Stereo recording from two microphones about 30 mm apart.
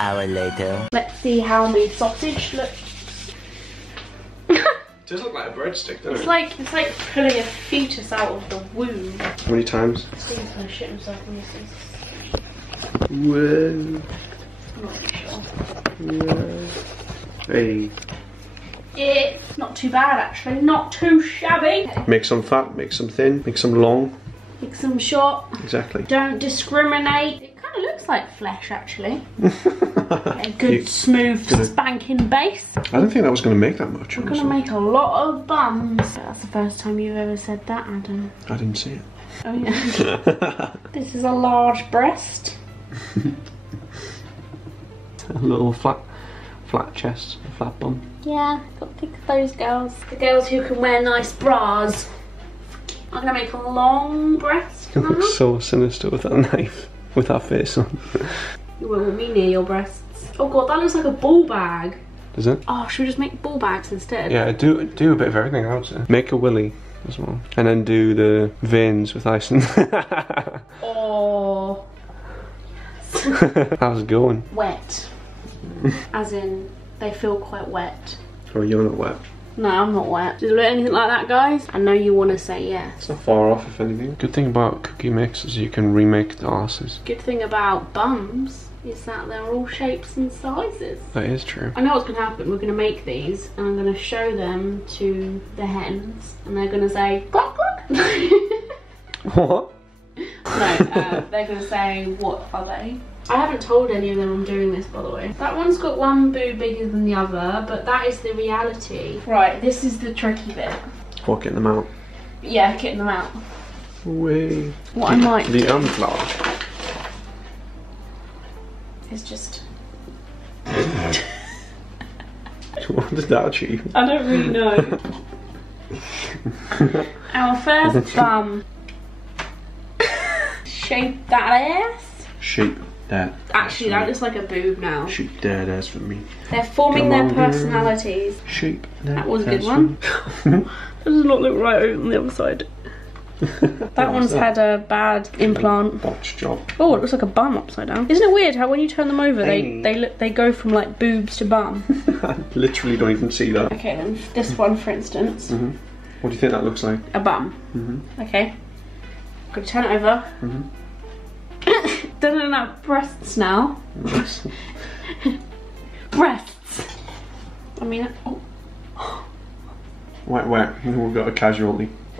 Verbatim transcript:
hour later. Let's see how my sausage looks. It does look like a breadstick, doesn't it's it? Like, it's like pulling a fetus out of the womb. How many times? Steve's gonna shit himself when he sees this. Whoa. I'm not really sure. Whoa. Hey. It's not too bad actually, not too shabby. Make some fat, make some thin, make some long. Make some short. Exactly. Don't discriminate. It kind of looks like flesh actually. A good you, smooth gonna, spanking base. I don't think that was going to make that much. We're going to make a lot of bums. That's the first time you've ever said that, Adam. I didn't see it. Oh yeah. This is a large breast. A little flat, flat chest, a flat bum. Yeah, got to think of those girls. The girls who can wear nice bras. I'm gonna make a long breast. You look so sinister with that knife, with that face on. You won't want me near your breasts. Oh god, that looks like a ball bag. Does it? Oh, should we just make ball bags instead? Yeah, do do a bit of everything, I would say. Make a willy as well, and then do the veins with icing. Oh. How's it going? Wet. As in, they feel quite wet. Oh, you're not wet? No, I'm not wet. Does it look anything like that, guys? I know you want to say yes. It's not far off, if anything. Good thing about cookie mix is you can remake the arses. Good thing about bums is that they're all shapes and sizes. That is true. I know what's going to happen. We're going to make these and I'm going to show them to the hens and they're going to say, cluck, cluck. What? No, uh, they're going to say, what are they? I haven't told any of them I'm doing this, by the way. That one's got one boob bigger than the other, but that is the reality. Right, this is the tricky bit. What, getting them out? Yeah, getting them out. Wait. What I might do... The unflower. Is just... What did that achieve? I don't really know. Our first bum. Shape that ass. Shape. That Actually, that looks like a boob now. Shape that ass for me. They're forming Come their personalities. Girl. Shape that That was a good one. That does not look right on the other side. That one's that? had a bad implant. Botch job. Oh, it looks like a bum upside down. Isn't it weird how when you turn them over, hey. they they look they go from like boobs to bum? I literally don't even see that. Okay, then this one, for instance. Mm-hmm. What do you think that looks like? A bum. Mm-hmm. Okay. I'm gonna turn it over. Mm-hmm. Don't know about breasts now. Breasts. I mean, oh. Wait, wait. We've got a casualty.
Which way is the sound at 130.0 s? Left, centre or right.
Centre.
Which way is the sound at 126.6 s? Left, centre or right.
Centre.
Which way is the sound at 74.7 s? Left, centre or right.
Right.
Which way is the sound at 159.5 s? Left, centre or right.
Centre.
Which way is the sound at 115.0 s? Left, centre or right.
Right.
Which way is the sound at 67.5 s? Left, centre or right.
Centre.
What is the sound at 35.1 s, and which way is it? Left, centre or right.
A woman's voice, centre.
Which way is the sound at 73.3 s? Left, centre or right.
Centre.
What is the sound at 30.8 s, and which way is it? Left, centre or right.
A woman's voice, right.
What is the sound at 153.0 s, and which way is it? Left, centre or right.
Speech, right.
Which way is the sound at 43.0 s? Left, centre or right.
Centre.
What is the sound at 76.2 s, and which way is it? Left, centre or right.
Speech, centre.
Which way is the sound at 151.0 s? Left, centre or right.
Left.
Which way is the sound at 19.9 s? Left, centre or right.
Centre.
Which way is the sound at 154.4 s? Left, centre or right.
Centre.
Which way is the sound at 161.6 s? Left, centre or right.
Centre.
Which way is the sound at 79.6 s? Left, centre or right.
Centre.